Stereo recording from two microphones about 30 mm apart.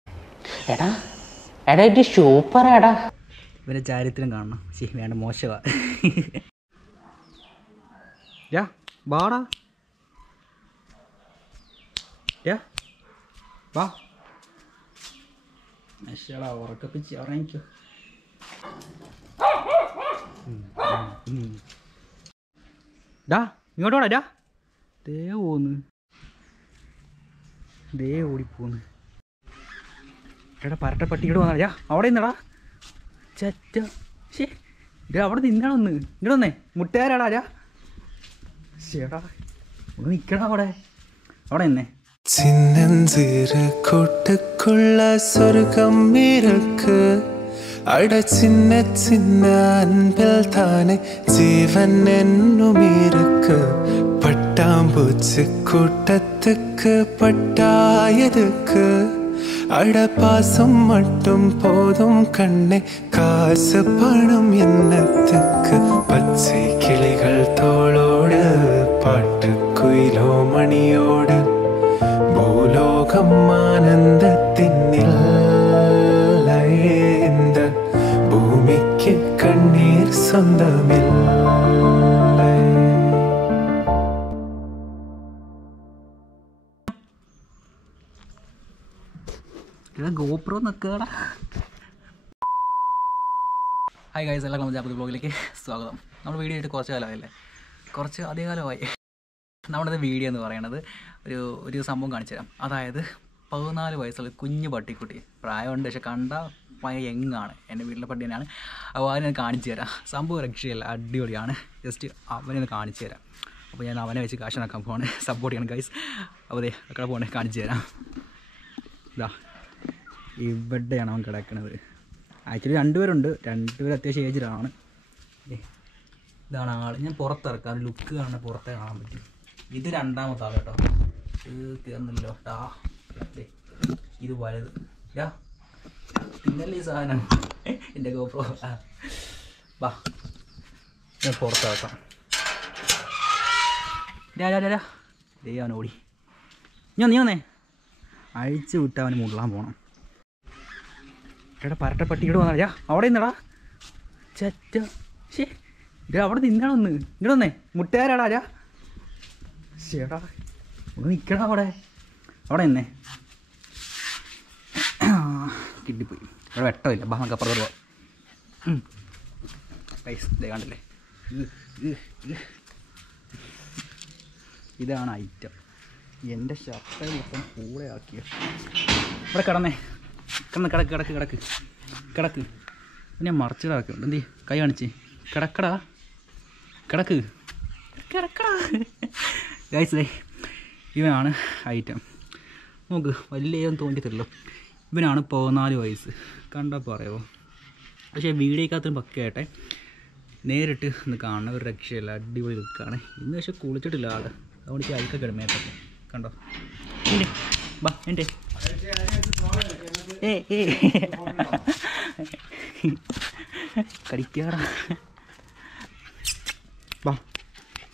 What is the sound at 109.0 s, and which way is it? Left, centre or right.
Speech, left.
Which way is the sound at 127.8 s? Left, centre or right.
Left.